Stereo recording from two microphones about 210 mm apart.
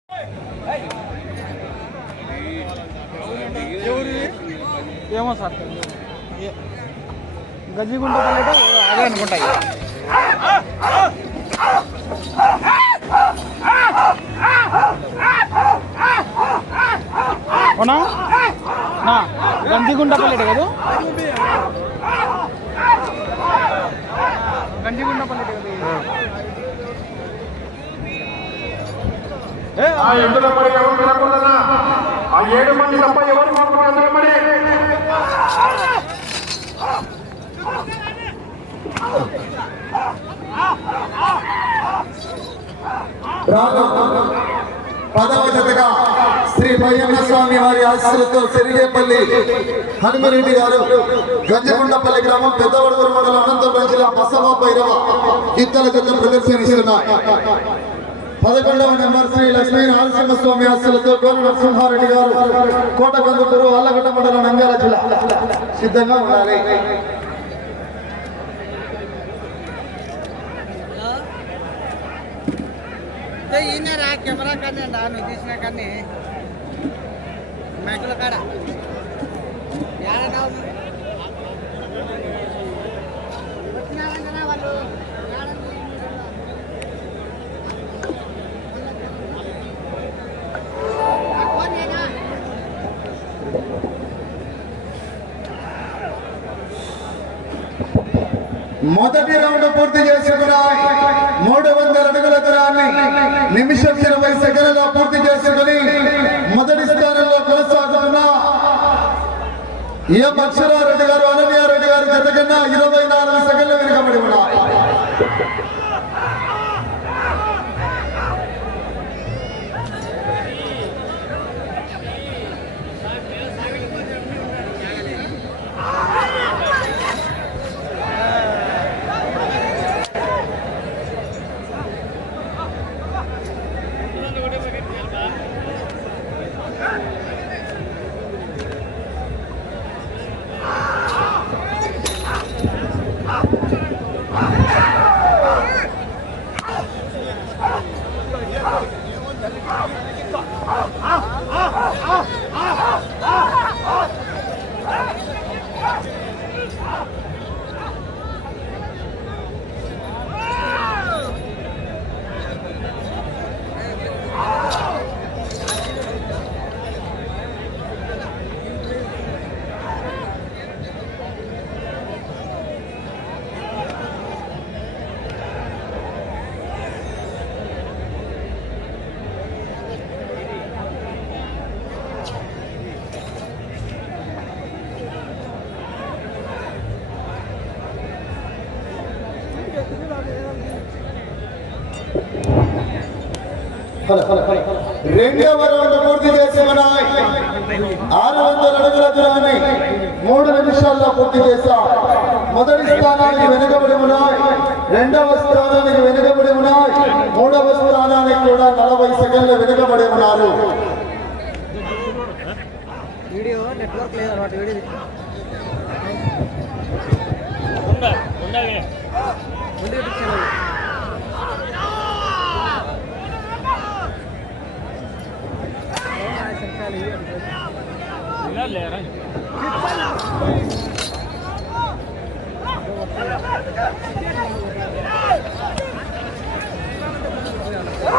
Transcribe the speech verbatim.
ఏమో సార్ గజ్జిగుంట పల్లెట అదే అనుకుంటాయి. అవునా నా గంజిగుంట పల్లెట కదా, గంజిగుంట పల్లెట కదా. ఏడు మంది తప్ప ఎవరు మరి పదవ జతగా శ్రీ భయ్యన్న స్వామి వారి ఆశీస్సులతో సిరిగేపల్లి హనుమరెడ్డి గారు గంజగుండపల్లి గ్రామం పెద్దవడుగురు మండలం అనంతపురం జిల్లా బసవ భైరవ గిత్తల జత ప్రదర్శనిస్తున్నాయి. పదకొండవ నెంబర్ శ్రీ లక్ష్మీ నరసింహస్వామి ఆశీస్సులతో గోలు నరసింహారెడ్డి గారు కోటకందుకూరు అల్లగడ్డ మండలం నంద్యాల జిల్లా సిద్ధంగా ఉండాలి. కెమెరా కానీ నువ్వు తీసిన కానీ మైకుల కాడ వాళ్ళు మొదటి రౌండ్ పూర్తి చేసుకున్నాయి. మూడు వందల అడుగుల దూరాన్ని నిమిషం ఇరవై సెకండ్లలో పూర్తి చేసుకుని మొదటి స్థానంలో కొనసాగుతున్న ఎం అక్షరారెడ్డి గారు అనన్యారెడ్డి గారి జత కన్నా ఇరవై నాలుగు సెకండ్లు వెనుకబడి ఉన్నాయి. రెండవ రౌండ్ పూర్తి చేసుకున్నాయి. ఆరు వందల అడుగుల దూరాన్ని మూడు నిమిషాల్లో పూర్తి చేశాం. మొదటి స్థానానికి వెనుకబడి ఉన్నాయి, రెండవ స్థానానికి వెనుకబడి ఉన్నాయి, మూడవ స్థానానికి కూడా నలభై సెకండ్లు వెనుకబడి ఉన్నారు. వీడియో నెట్వర్క్ లేదు,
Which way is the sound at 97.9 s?
45° right (ahead or behind).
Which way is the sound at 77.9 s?
50° right (ahead or behind).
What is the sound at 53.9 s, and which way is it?
A man's voice, 40° right (ahead or behind).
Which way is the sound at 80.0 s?
50° right (ahead or behind).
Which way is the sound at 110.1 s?
50° right (ahead or behind).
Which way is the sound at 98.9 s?
45° right (ahead or behind).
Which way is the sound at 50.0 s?
35° right (ahead or behind).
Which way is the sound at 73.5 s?
50° right (ahead or behind).